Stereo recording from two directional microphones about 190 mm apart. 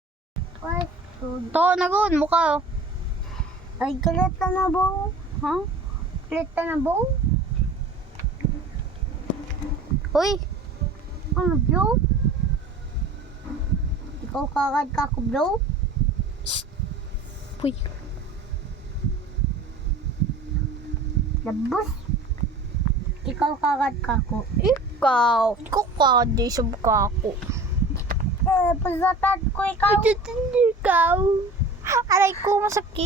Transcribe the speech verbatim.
To, nagon mo ka. Ay, kalita na ba? Ha? Kalita na ba? Uy! Ano, bro? Ikaw kagad ka ko, bro? Shhh! Uy! Labos! Ikaw kagad ka ko. Ikaw! Ikaw kagad di sa buka ko. Eh, pasatan ko ikaw. Pasatan ikaw. Aray ko, masakit.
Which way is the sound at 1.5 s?
5° right (ahead or behind).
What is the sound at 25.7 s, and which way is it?
Speech, 20° right (ahead or behind).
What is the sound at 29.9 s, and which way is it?
A child's voice, 5° right (ahead or behind).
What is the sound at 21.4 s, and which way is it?
Speech, centre (ahead or behind).